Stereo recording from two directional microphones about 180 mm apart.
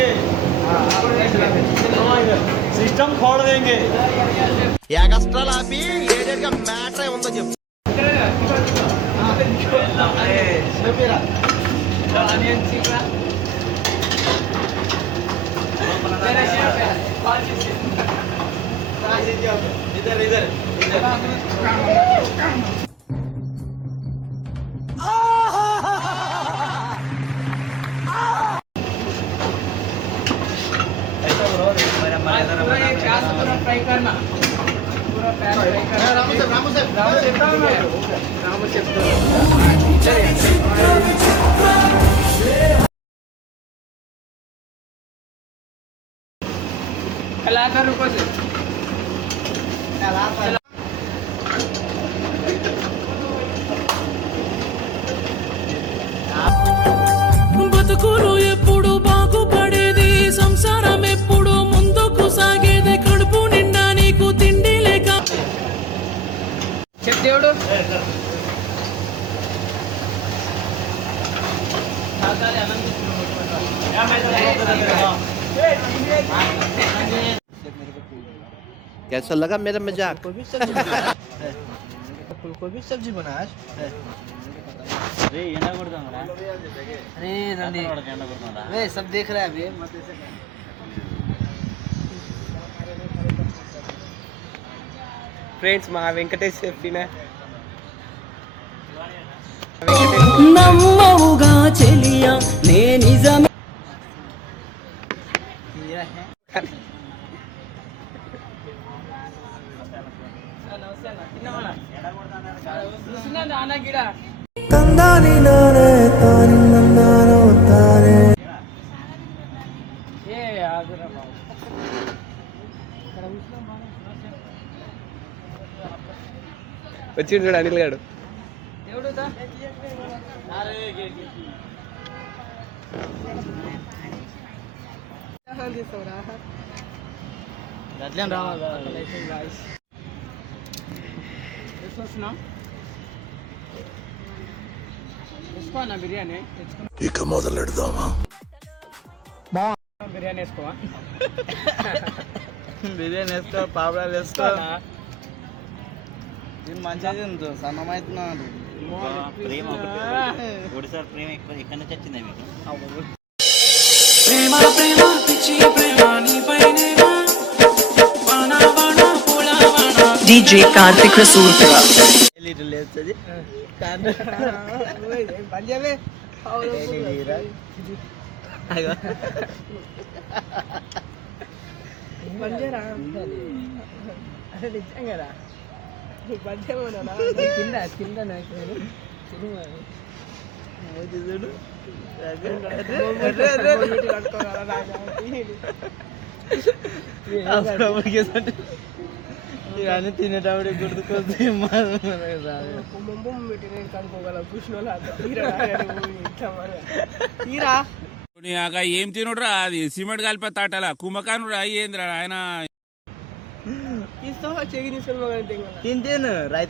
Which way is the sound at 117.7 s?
Centre (ahead or behind).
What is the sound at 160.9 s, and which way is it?
Speech, 50° right (ahead or behind).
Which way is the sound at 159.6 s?
15° right (ahead or behind).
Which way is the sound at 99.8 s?
Centre (ahead or behind).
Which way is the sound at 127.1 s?
Centre (ahead or behind).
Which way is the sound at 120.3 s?
Centre (ahead or behind).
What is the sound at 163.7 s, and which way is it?
Music, centre (ahead or behind).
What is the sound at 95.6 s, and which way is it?
Speech, 5° left (ahead or behind).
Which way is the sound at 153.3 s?
5° left (ahead or behind).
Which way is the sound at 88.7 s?
10° right (ahead or behind).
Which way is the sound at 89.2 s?
30° right (ahead or behind).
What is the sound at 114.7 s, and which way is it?
Music, centre (ahead or behind).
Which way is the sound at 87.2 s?
5° left (ahead or behind).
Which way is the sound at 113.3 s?
20° right (ahead or behind).